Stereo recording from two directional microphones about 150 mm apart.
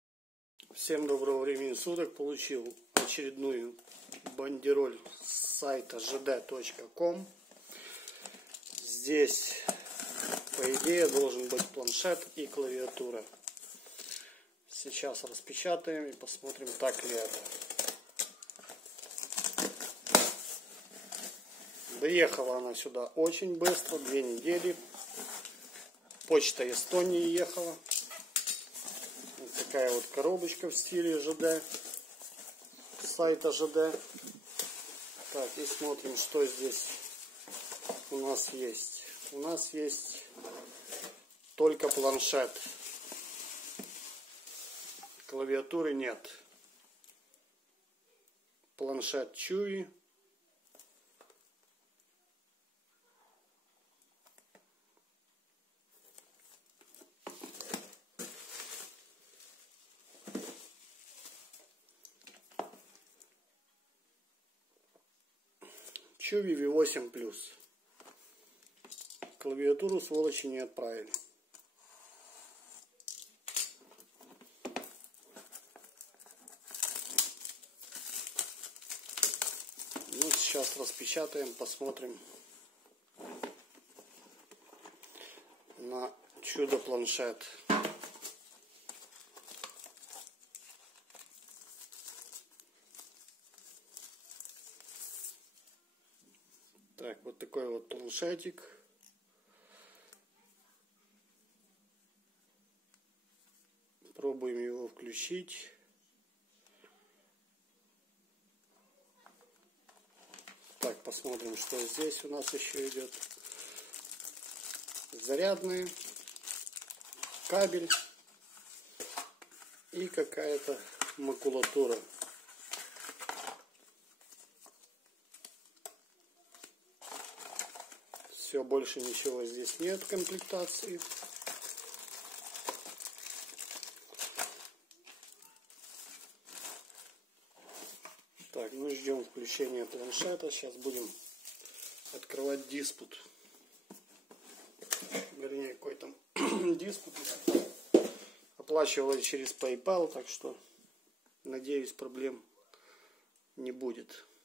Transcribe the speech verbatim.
Всем доброго времени суток. Получил очередную бандероль с сайта жэ дэ точка ком. Здесь, по идее, должен быть планшет и клавиатура. Сейчас распечатаем и посмотрим, так ли это. Доехала она сюда очень быстро, две недели. Почта Эстонии ехала. Вот такая вот коробочка в стиле жэ дэ, сайта жэ дэ. Так, и смотрим, что здесь у нас есть. У нас есть только планшет. Клавиатуры нет. Планшет Чуи. Чуи ви восемь плюс. Клавиатуру сволочи не отправили. Ну, сейчас распечатаем, посмотрим на чудо-планшет. Так, вот такой вот планшетик. Пробуем его включить. Так, посмотрим, что здесь у нас еще идет. Зарядный, кабель и какая-то макулатура. Все, больше ничего здесь нет в комплектации. Так, ну ждем включения планшета. Сейчас будем открывать диспут. Вернее, какой там диспут. Оплачивала через PayPal, так что, надеюсь, проблем не будет.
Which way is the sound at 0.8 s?
15° right (ahead or behind).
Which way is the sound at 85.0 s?
15° right (ahead or behind).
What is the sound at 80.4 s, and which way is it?
Speech, 10° right (ahead or behind).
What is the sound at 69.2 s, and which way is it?
Speech, 10° right (ahead or behind).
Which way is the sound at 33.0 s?
20° right (ahead or behind).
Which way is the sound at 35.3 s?
15° right (ahead or behind).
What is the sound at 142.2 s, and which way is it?
Speech, centre (ahead or behind).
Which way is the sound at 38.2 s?
15° right (ahead or behind).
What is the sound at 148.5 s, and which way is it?
Speech, 5° right (ahead or behind).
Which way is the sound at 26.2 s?
5° left (ahead or behind).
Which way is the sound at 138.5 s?
15° right (ahead or behind).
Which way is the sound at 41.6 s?
5° right (ahead or behind).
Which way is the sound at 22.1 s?
10° right (ahead or behind).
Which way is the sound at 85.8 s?
15° right (ahead or behind).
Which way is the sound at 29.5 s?
15° right (ahead or behind).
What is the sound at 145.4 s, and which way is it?
Throat clearing, 20° right (ahead or behind).